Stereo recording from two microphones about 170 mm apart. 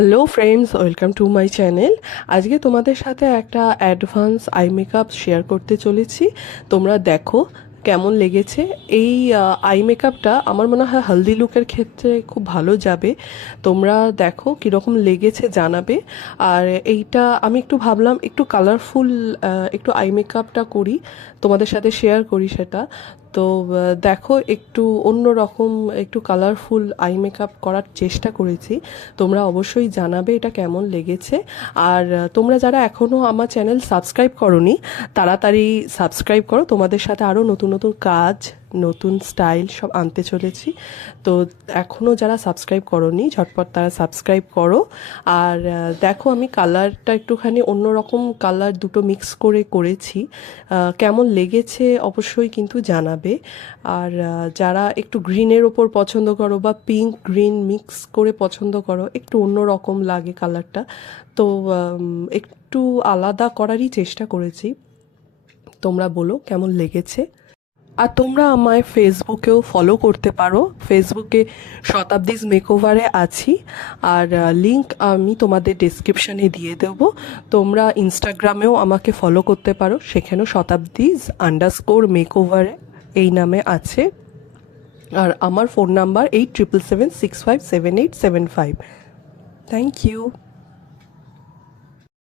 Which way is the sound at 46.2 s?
40° left (ahead or behind).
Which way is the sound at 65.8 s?
35° left (ahead or behind).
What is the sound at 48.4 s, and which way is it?
A woman's voice, 40° left (ahead or behind).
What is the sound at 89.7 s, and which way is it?
Speech, 55° left (ahead or behind).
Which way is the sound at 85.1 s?
55° left (ahead or behind).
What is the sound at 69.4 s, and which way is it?
Speech, 60° left (ahead or behind).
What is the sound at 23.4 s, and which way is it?
Speech, 40° left (ahead or behind).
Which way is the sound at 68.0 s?
60° left (ahead or behind).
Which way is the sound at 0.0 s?
50° left (ahead or behind).